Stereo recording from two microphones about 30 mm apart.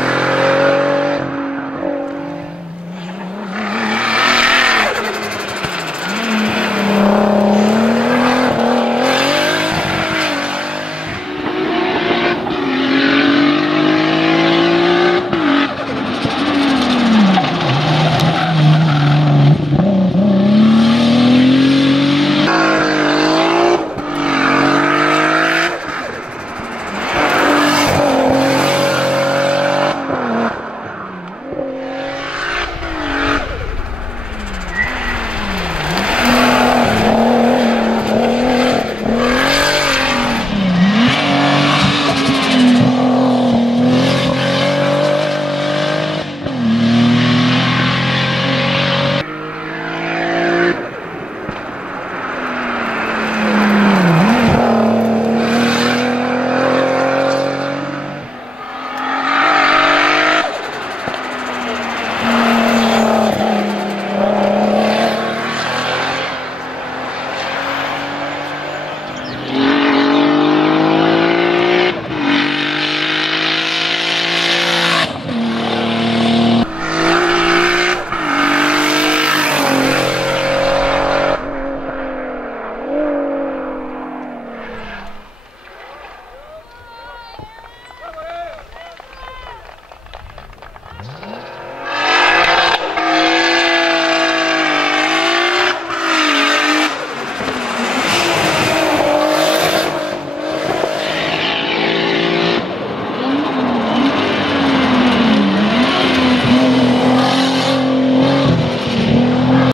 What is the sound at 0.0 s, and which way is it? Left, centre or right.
Vehicle, right.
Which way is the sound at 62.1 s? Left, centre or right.
Right.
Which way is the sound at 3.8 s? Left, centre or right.
Right.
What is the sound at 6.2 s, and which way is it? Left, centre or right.
Vehicle, right.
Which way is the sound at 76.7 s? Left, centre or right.
Right.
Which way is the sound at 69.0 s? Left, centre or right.
Centre.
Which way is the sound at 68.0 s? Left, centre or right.
Right.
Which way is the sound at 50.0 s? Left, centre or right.
Right.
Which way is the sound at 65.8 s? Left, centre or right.
Right.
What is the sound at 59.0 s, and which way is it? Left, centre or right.
Vehicle, right.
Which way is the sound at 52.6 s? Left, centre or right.
Right.